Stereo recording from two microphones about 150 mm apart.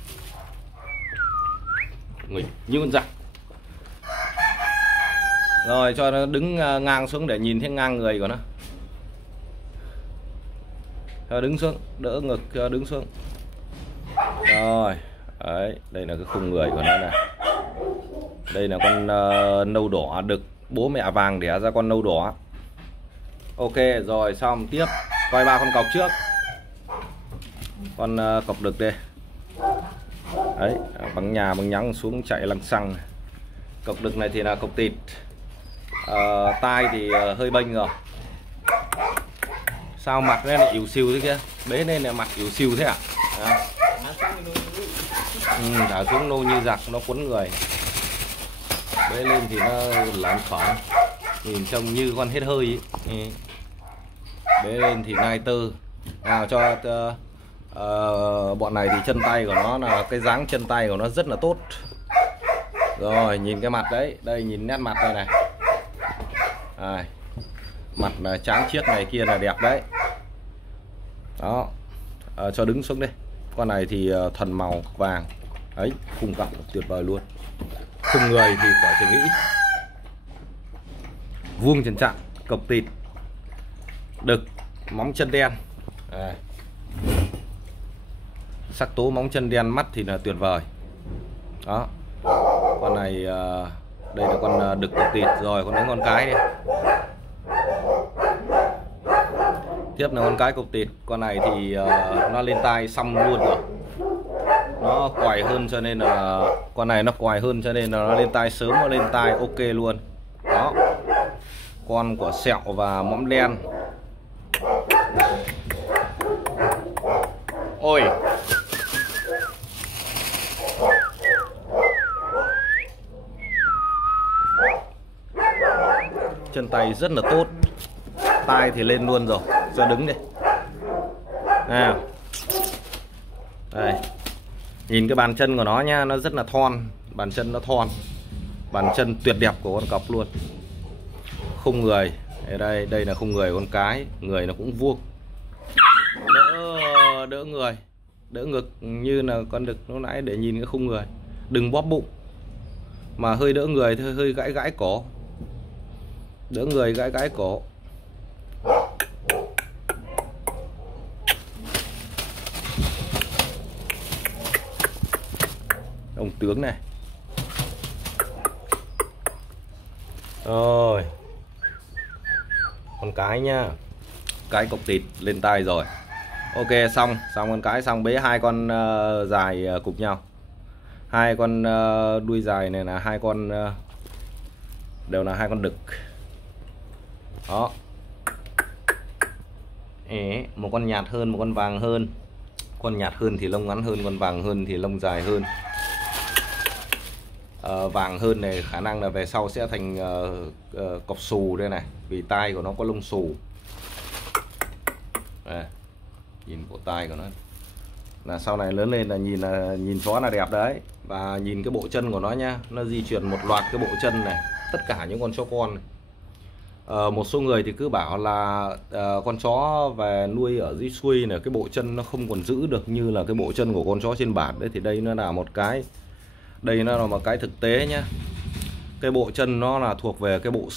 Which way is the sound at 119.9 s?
75° left (ahead or behind).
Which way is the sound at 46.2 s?
5° right (ahead or behind).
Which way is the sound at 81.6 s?
15° left (ahead or behind).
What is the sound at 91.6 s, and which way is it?
Speech, centre (ahead or behind).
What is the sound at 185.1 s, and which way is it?
Speech, 5° left (ahead or behind).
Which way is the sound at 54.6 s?
Centre (ahead or behind).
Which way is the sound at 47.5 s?
90° left.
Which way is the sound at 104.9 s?
10° right (ahead or behind).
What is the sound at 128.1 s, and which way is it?
Speech, 15° left (ahead or behind).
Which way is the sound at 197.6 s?
Centre (ahead or behind).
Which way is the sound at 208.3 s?
25° left (ahead or behind).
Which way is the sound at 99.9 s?
Centre (ahead or behind).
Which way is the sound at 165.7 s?
Centre (ahead or behind).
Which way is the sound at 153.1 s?
Centre (ahead or behind).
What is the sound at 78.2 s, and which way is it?
Speech, centre (ahead or behind).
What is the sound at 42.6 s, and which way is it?
Speech, centre (ahead or behind).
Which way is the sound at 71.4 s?
Centre (ahead or behind).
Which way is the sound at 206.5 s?
5° left (ahead or behind).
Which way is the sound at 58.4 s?
25° left (ahead or behind).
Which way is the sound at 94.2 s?
Centre (ahead or behind).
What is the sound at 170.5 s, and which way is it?
Speech, 15° right (ahead or behind).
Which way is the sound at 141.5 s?
Centre (ahead or behind).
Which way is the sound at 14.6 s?
5° right (ahead or behind).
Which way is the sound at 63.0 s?
Centre (ahead or behind).